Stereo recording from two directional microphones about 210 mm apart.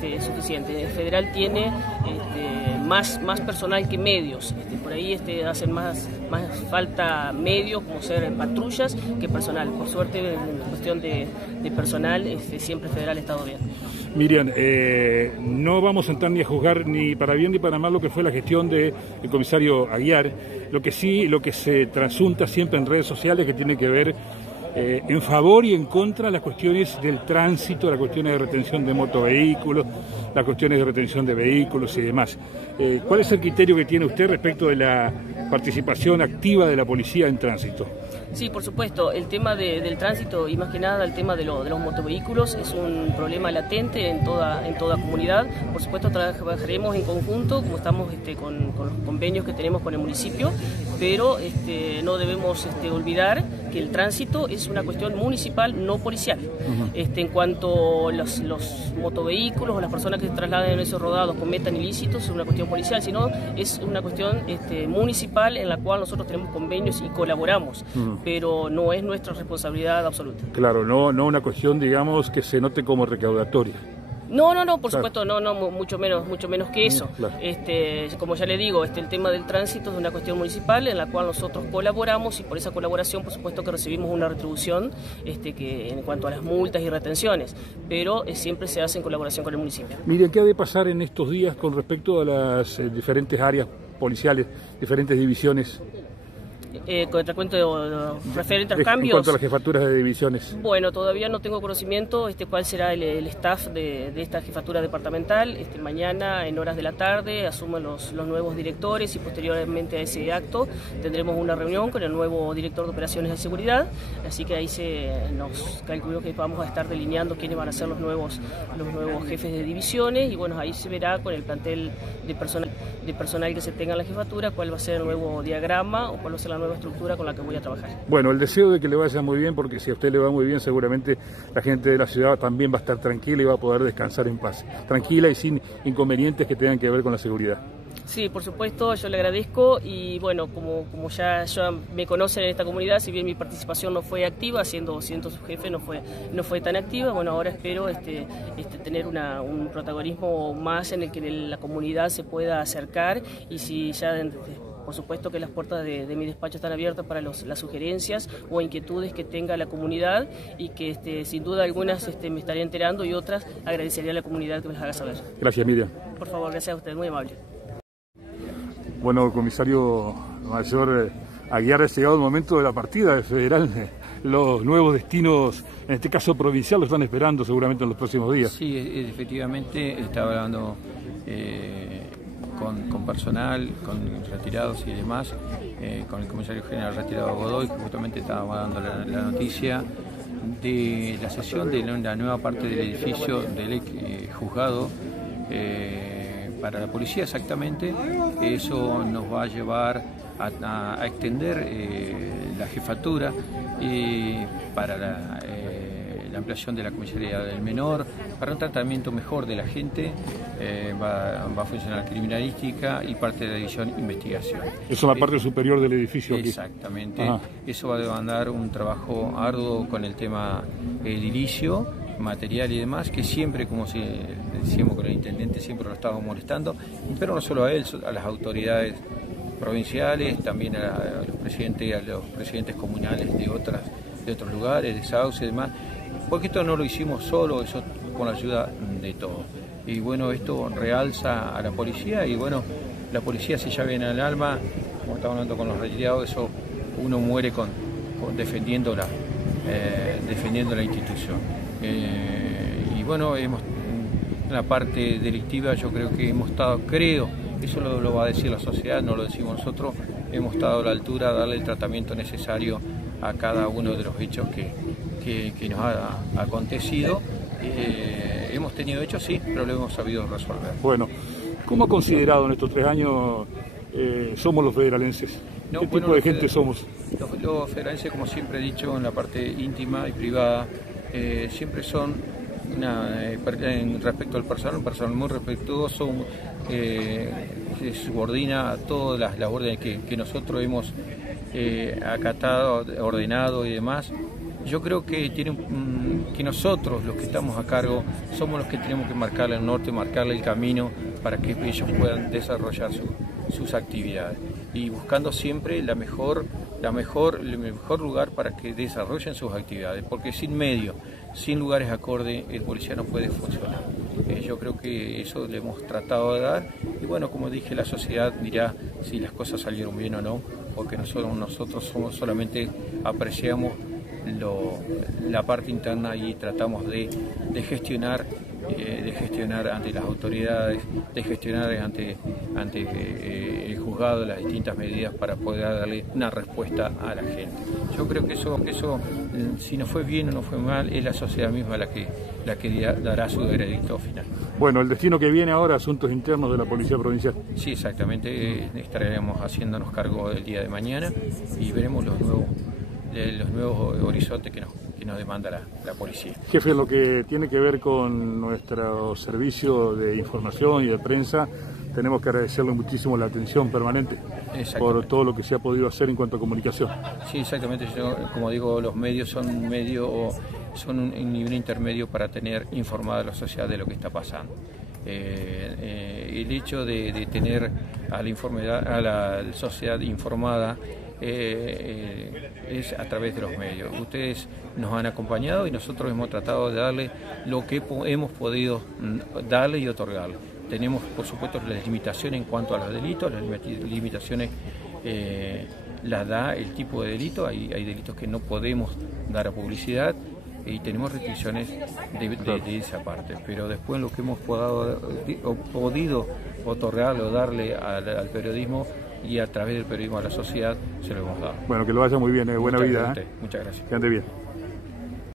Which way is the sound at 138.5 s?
5° left (ahead or behind).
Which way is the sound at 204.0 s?
Centre (ahead or behind).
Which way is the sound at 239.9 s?
5° left (ahead or behind).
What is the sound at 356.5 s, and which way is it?
Speech, 20° right (ahead or behind).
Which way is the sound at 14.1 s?
30° right (ahead or behind).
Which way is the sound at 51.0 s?
Centre (ahead or behind).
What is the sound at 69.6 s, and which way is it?
Speech, centre (ahead or behind).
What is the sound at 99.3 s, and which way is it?
A man's voice, 20° right (ahead or behind).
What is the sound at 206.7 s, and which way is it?
A man's voice, centre (ahead or behind).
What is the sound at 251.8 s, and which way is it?
A man's voice, centre (ahead or behind).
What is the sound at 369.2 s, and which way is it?
Speech, 5° right (ahead or behind).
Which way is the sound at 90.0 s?
15° right (ahead or behind).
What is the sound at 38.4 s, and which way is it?
Speech, centre (ahead or behind).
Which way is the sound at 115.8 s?
Centre (ahead or behind).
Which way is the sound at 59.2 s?
Centre (ahead or behind).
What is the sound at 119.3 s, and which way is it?
Speech, centre (ahead or behind).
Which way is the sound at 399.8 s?
5° right (ahead or behind).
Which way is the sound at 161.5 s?
Centre (ahead or behind).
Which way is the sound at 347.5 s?
Centre (ahead or behind).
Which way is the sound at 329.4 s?
5° right (ahead or behind).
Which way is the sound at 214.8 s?
30° right (ahead or behind).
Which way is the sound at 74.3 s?
Centre (ahead or behind).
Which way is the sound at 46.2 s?
Centre (ahead or behind).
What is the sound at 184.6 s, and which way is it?
A man's voice, centre (ahead or behind).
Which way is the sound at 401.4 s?
5° right (ahead or behind).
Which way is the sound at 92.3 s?
25° right (ahead or behind).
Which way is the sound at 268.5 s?
Centre (ahead or behind).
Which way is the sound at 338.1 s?
5° right (ahead or behind).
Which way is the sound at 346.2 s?
25° right (ahead or behind).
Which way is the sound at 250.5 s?
5° right (ahead or behind).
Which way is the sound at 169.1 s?
10° right (ahead or behind).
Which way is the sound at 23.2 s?
25° right (ahead or behind).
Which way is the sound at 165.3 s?
25° right (ahead or behind).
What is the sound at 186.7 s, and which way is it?
A man's voice, 5° right (ahead or behind).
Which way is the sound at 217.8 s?
Centre (ahead or behind).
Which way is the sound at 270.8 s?
25° right (ahead or behind).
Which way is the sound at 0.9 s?
5° left (ahead or behind).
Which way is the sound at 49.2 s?
Centre (ahead or behind).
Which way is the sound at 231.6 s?
Centre (ahead or behind).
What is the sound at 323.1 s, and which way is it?
Speech, 5° right (ahead or behind).